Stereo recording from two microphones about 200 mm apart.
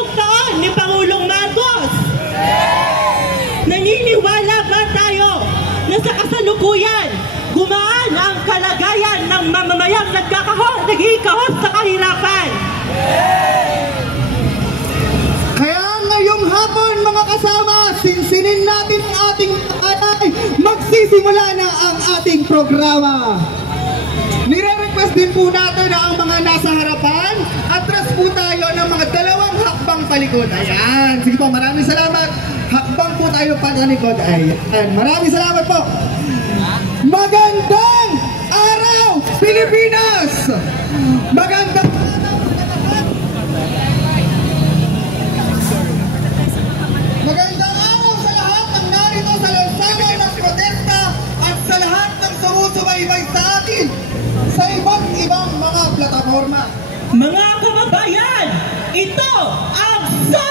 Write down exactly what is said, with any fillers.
ni Pangulong Marcos? Naniniwala ba tayo na sa kasalukuyan gumaan ang kalagayan ng mamamayang nagkakahos, nagkikahos sa kahirapan? Kaya ngayong hapon mga kasama, sinsinin natin ang ating alay, magsisimula na ang ating programa. Nire-request din po natin na ang mga nasa harapan, atras po tayo ng mga dalawang hakbang palikod. Ayan, sige po, maraming salamat. Hakbang po tayo palikod. Ayan, maraming salamat po. Magandang araw, Pilipinas! Magandang Magandang araw sa lahat ng narito sa lansangan ng protesta at sa lahat ng sumusubaybay sa atin sa iba't ibang mga plataforma. Mga kababayan, ito ang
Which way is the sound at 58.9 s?
50° right (ahead or behind).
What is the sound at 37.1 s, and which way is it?
A man's voice, 25° right (ahead or behind).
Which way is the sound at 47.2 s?
55° right (ahead or behind).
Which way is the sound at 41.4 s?
50° right (ahead or behind).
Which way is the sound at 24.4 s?
30° right (ahead or behind).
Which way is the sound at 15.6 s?
20° right (ahead or behind).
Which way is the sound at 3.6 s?
45° right (ahead or behind).